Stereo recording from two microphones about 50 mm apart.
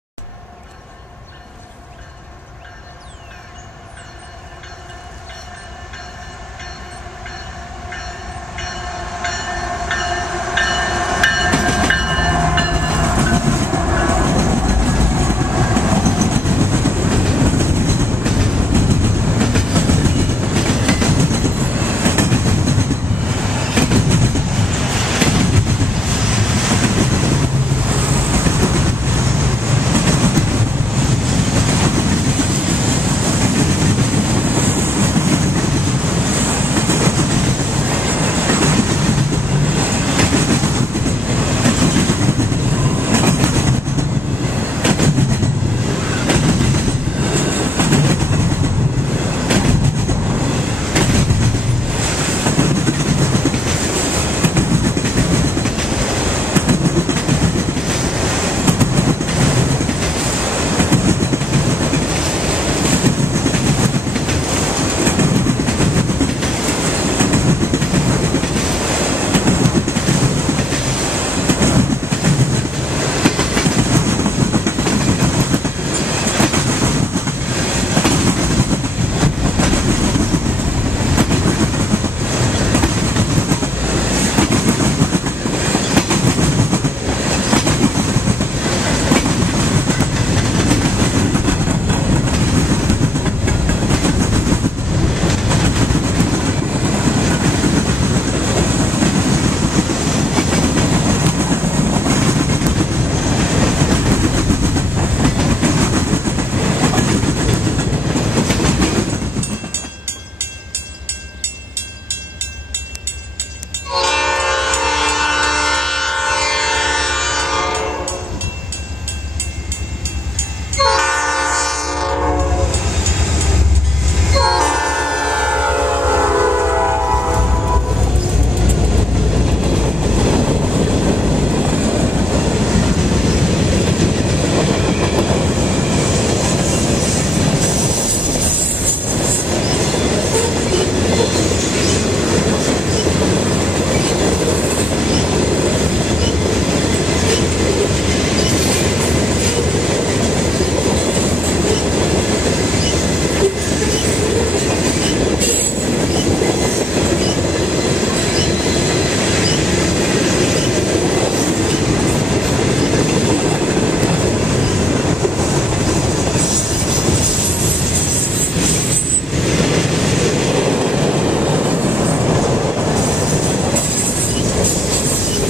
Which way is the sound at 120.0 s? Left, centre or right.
Right.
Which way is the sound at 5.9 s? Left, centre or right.
Centre.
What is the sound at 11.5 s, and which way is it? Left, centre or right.
Train, centre.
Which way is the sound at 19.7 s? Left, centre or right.
Right.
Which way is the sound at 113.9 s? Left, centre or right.
Centre.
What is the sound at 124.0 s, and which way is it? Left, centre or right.
Train, centre.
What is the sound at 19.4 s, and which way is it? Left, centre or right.
Train, centre.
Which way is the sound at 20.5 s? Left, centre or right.
Right.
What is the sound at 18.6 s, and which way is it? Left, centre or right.
Train, right.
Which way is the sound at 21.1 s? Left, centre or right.
Right.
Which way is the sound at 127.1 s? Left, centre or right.
Right.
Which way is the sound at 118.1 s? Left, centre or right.
Right.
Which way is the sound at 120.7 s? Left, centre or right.
Centre.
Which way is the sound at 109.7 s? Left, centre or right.
Right.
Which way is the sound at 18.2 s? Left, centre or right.
Right.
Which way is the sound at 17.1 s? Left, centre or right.
Right.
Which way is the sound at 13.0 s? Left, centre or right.
Right.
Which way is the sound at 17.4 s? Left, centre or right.
Right.